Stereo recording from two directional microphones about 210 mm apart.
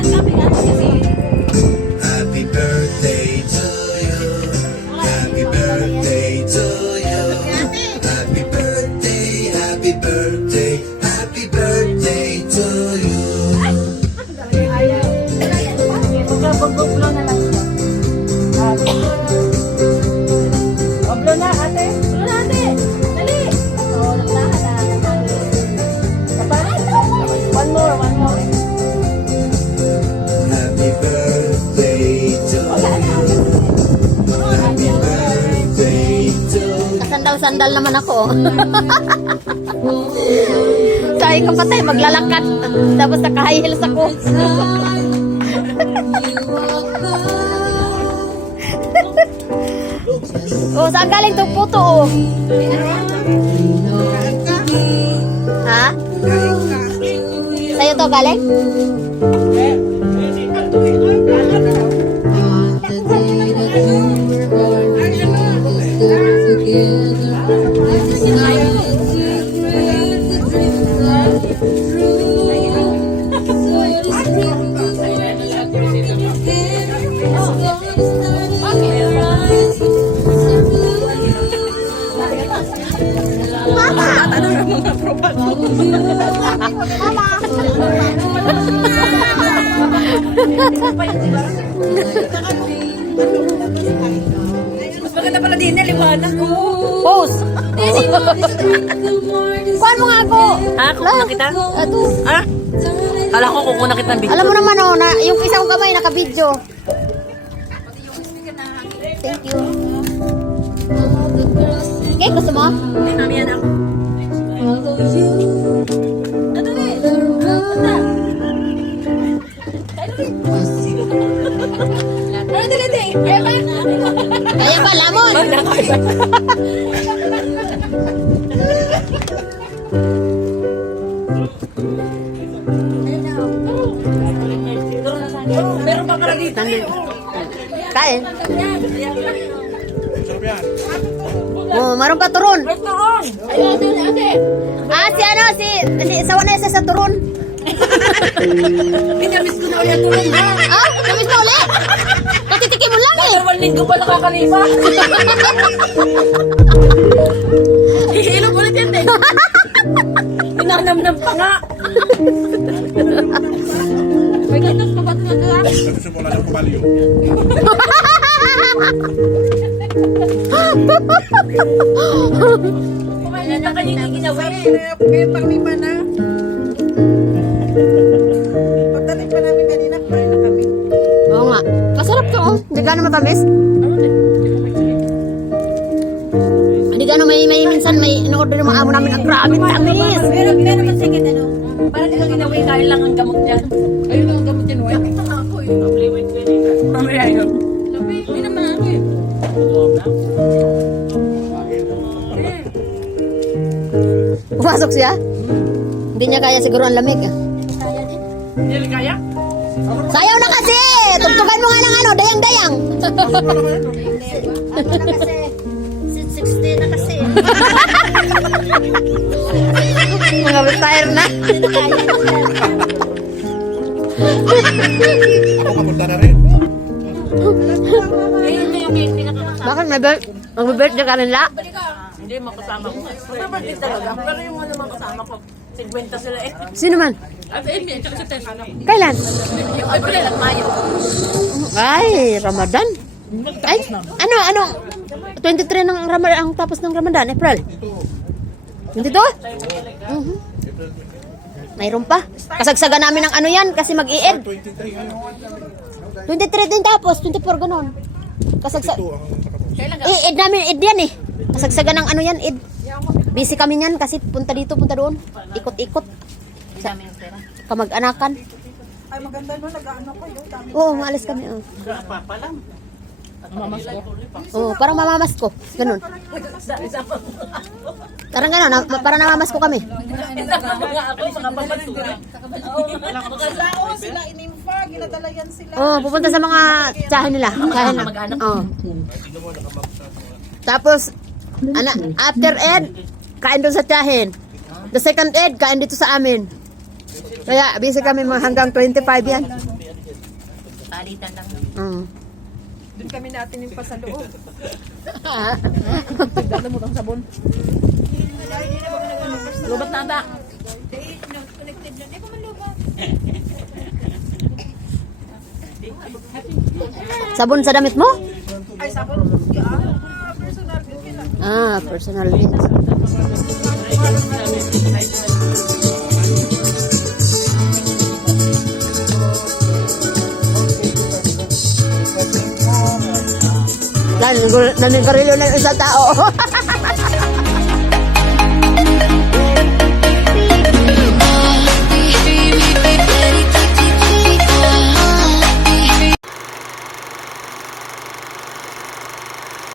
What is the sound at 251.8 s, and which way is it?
A woman's voice, 5° right (ahead or behind).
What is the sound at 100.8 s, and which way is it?
A woman's voice, 5° right (ahead or behind).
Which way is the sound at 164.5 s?
45° left (ahead or behind).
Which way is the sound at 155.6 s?
20° right (ahead or behind).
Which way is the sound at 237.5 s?
50° left (ahead or behind).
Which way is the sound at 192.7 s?
20° left (ahead or behind).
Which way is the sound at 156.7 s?
20° right (ahead or behind).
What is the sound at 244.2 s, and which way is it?
A woman's voice, 5° right (ahead or behind).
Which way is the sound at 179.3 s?
10° left (ahead or behind).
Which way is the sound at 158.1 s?
55° left (ahead or behind).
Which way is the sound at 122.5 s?
30° left (ahead or behind).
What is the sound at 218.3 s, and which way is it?
Music, 10° right (ahead or behind).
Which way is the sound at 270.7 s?
10° right (ahead or behind).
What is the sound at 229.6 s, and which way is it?
A woman's voice, 15° right (ahead or behind).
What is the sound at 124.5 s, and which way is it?
Music, 25° right (ahead or behind).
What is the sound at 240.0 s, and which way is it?
Speech, 10° left (ahead or behind).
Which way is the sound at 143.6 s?
35° right (ahead or behind).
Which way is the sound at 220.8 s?
5° right (ahead or behind).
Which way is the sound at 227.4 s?
20° right (ahead or behind).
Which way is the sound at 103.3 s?
Centre (ahead or behind).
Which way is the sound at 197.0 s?
10° left (ahead or behind).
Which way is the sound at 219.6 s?
Centre (ahead or behind).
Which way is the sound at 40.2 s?
15° right (ahead or behind).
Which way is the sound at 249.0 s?
10° right (ahead or behind).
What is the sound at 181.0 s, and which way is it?
Music, 20° right (ahead or behind).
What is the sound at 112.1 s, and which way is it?
Speech, 25° right (ahead or behind).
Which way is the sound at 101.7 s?
20° right (ahead or behind).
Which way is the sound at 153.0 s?
20° right (ahead or behind).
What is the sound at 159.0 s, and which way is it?
Music, 15° right (ahead or behind).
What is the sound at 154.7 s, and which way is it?
Speech, centre (ahead or behind).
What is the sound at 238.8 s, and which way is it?
Speech, 10° right (ahead or behind).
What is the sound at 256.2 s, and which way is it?
Speech, 10° right (ahead or behind).